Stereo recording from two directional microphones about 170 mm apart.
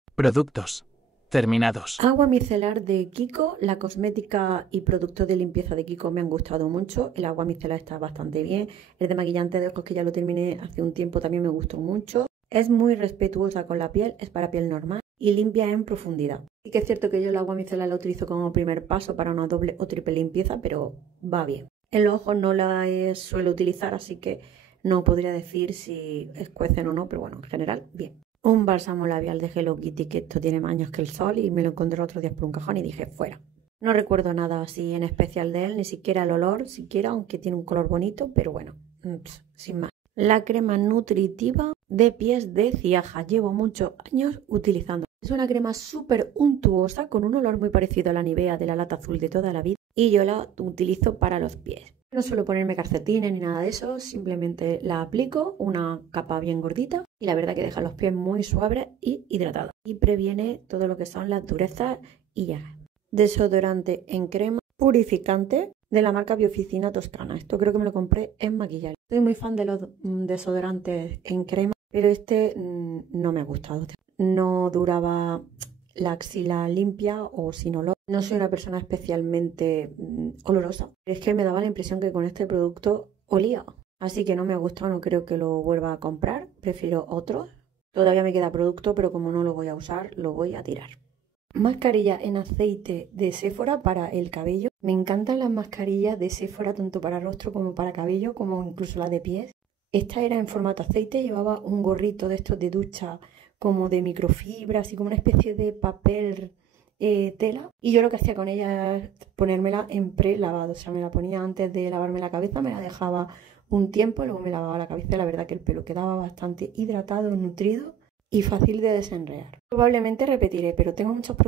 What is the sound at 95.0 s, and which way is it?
Speech, 25° right (ahead or behind).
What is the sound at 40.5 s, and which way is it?
Speech, 35° right (ahead or behind).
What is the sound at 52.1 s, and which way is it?
A woman's voice, 20° right (ahead or behind).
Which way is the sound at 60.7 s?
40° right (ahead or behind).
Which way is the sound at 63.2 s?
40° right (ahead or behind).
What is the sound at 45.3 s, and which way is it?
A woman's voice, 20° right (ahead or behind).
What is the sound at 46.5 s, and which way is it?
Speech, 40° right (ahead or behind).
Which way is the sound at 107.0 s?
30° right (ahead or behind).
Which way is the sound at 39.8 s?
40° right (ahead or behind).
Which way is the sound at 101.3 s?
25° right (ahead or behind).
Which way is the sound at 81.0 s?
25° right (ahead or behind).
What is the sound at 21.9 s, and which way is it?
Speech, 30° right (ahead or behind).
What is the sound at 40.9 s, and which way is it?
Speech, 50° right (ahead or behind).